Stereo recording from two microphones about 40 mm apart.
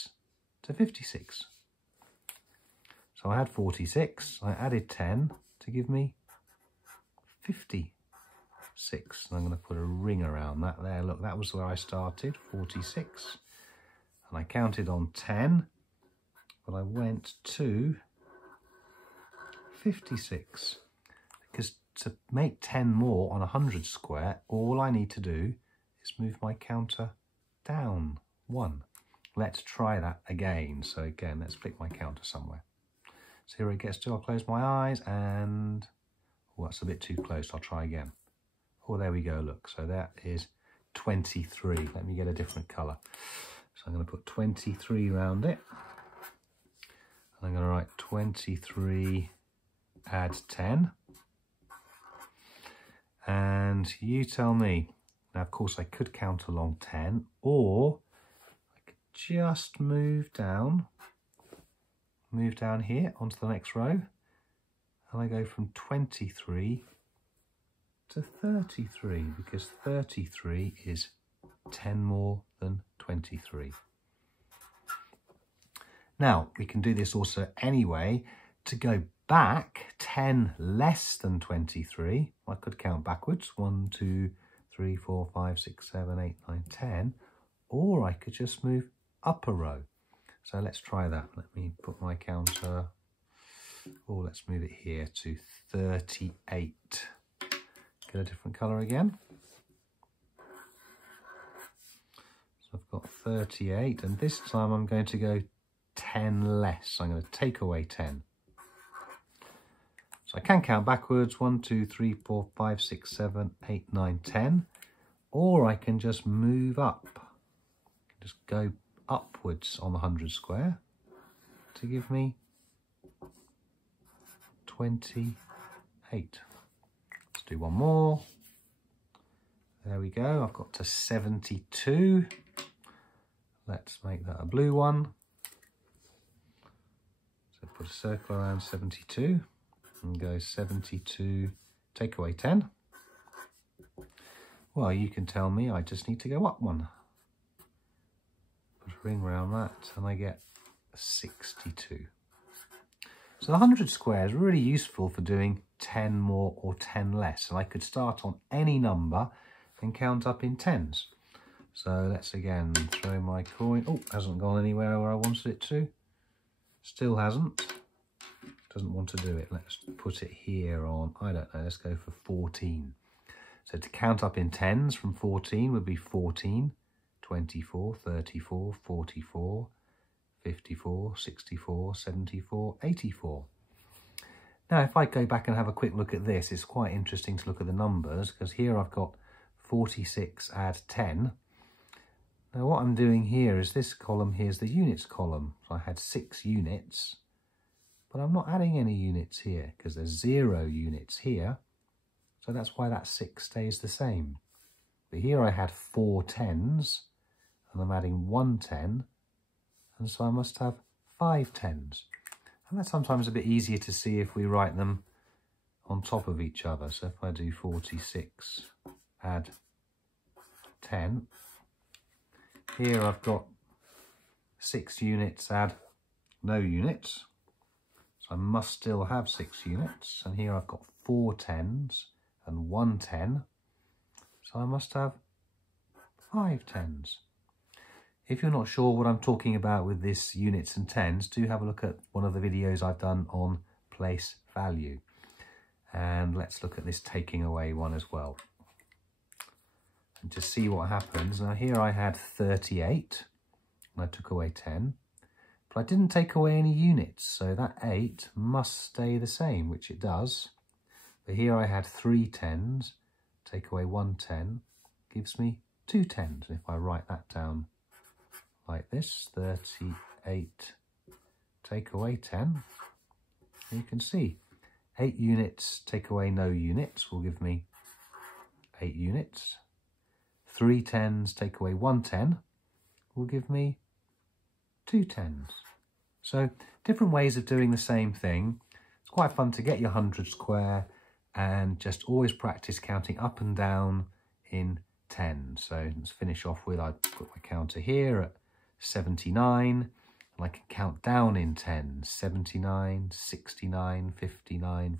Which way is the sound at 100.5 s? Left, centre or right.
Left.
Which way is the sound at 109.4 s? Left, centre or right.
Left.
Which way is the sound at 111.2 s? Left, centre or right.
Centre.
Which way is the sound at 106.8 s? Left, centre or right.
Centre.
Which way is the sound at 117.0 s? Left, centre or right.
Left.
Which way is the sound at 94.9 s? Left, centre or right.
Centre.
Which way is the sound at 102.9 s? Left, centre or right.
Left.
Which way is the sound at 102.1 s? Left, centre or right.
Centre.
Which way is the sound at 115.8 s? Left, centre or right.
Left.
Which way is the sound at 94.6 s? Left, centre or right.
Centre.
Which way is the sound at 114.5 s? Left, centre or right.
Left.